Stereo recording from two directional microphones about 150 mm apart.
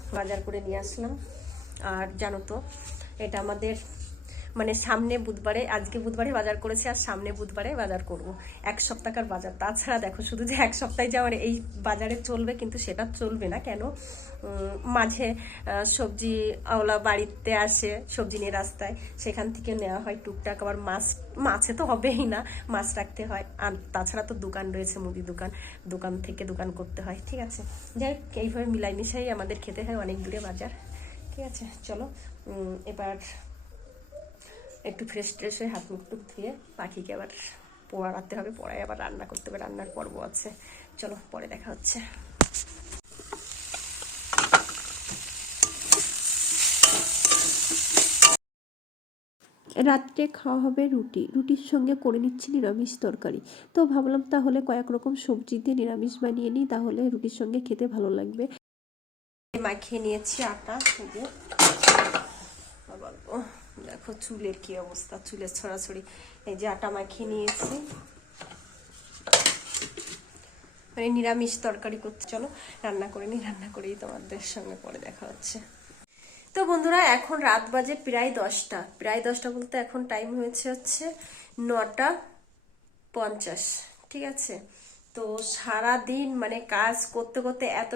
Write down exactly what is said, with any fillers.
বাজার করে নিয়ে আসলাম। আর জানো তো এটা আমাদের মানে সামনে বুধবারে, আজকে বুধবারে বাজার করেছি আর সামনে বুধবারে বাজার করব। এক সপ্তাহকার বাজার। তাছাড়া দেখো শুধু যে এক সপ্তাহে যে আমার এই বাজারে চলবে কিন্তু সেটা চলবে না। কেন, মাঝে সবজি আওলা বাড়িতে আসে সবজি নিয়ে রাস্তায়, সেখান থেকে নেওয়া হয় টুকটাক। আবার মাছ মাছে তো হবেই না, মাছ রাখতে হয়। আর তাছাড়া তো দোকান রয়েছে, মুদি দোকান, দোকান থেকে দোকান করতে হয়। ঠিক আছে, যাই হোক এইভাবে মিলাই মিশাই আমাদের খেতে হয়, অনেক দূরে বাজার। ঠিক আছে, চলো এবার একটু ফ্রেশ ট্রেশ হয়ে হাত মুখ টুক ধুয়ে পাখিকে আবার পড়াতে হবে, পড়ায় আবার রান্না করতে হবে, রান্নার পর্ব আছে। চলো পরে দেখা হচ্ছে। রাত্রে খাওয়া হবে রুটি, রুটির সঙ্গে করে নিচ্ছি নিরামিষ তরকারি। তো ভাবলাম তাহলে কয়েক রকম সবজি দিয়ে নিরামিষ বানিয়ে নিই, তাহলে রুটির সঙ্গে খেতে ভালো লাগবে। মাখিয়ে নিয়েছি আটা। দেখো চুলের কি অবস্থা, চুলের ছড়াছড়ি। এই যে আটা মাখিয়ে নিয়েছি, মানে নিরামিষ তরকারি করতে। চলো রান্না করে নিই, রান্না করেই তোমাদের সঙ্গে পরে দেখা হচ্ছে। তো বন্ধুরা এখন রাত বাজে প্রায় দশটা, প্রায় দশটা বলতে এখন টাইম হয়েছে হচ্ছে নটা পঞ্চাশ। ঠিক আছে, তো সারাদিন মানে কাজ করতে করতে এত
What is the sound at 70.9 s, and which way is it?
A woman's voice, 5° right (ahead or behind).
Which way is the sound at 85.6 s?
15° right (ahead or behind).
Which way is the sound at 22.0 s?
15° right (ahead or behind).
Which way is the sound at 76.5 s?
10° right (ahead or behind).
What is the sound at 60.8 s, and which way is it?
Dishes, 20° right (ahead or behind).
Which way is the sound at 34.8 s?
15° right (ahead or behind).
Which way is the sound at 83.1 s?
15° right (ahead or behind).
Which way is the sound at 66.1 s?
5° right (ahead or behind).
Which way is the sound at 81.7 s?
15° right (ahead or behind).